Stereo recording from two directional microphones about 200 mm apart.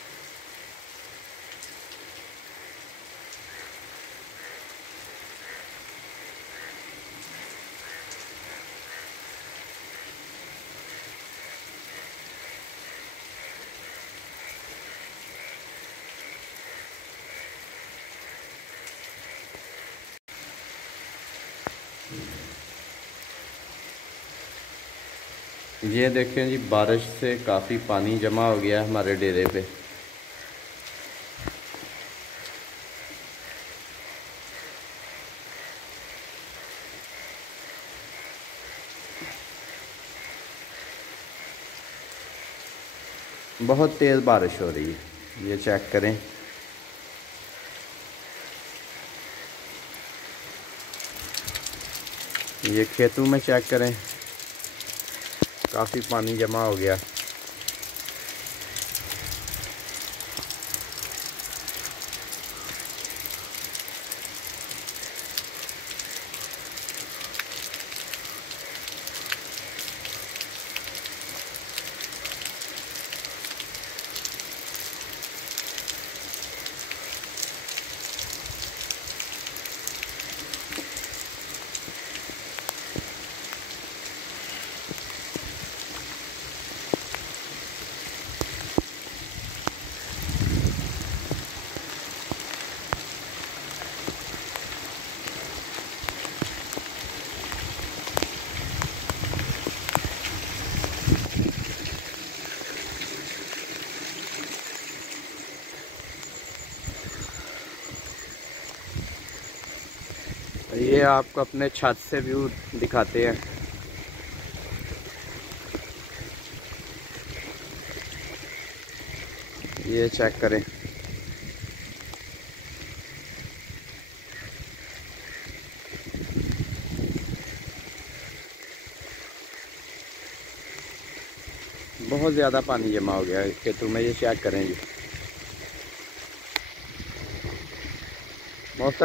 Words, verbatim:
ये देखें जी, बारिश से काफ़ी पानी जमा हो गया है हमारे डेरे पे। बहुत तेज़ बारिश हो रही है, ये चेक करें। ये खेतों में चेक करें, काफ़ी पानी जमा हो गया। ये आपको अपने छत से व्यू दिखाते हैं। ये चेक करें, बहुत ज़्यादा पानी जमा हो गया है खेतों में। ये चेक करें जी। मौसम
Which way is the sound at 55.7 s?
15° left (ahead or behind).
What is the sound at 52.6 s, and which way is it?
Speech, 15° left (ahead or behind).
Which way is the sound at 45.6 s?
15° left (ahead or behind).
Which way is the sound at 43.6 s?
15° left (ahead or behind).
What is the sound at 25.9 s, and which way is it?
Speech, 10° left (ahead or behind).